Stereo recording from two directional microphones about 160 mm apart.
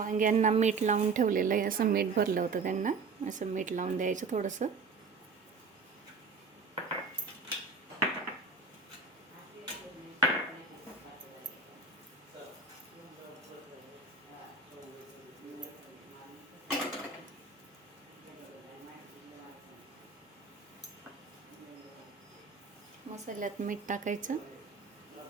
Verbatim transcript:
वांग्यांना मीठ लावून ठेवलेलं आहे, असं मीठ भरलं होतं त्यांना, असं मीठ लावून द्यायचं थोडंसं. मसाल्यात मीठ टाकायचं.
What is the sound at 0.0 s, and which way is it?
A woman's voice, 55° right (ahead or behind).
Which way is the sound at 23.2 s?
55° right (ahead or behind).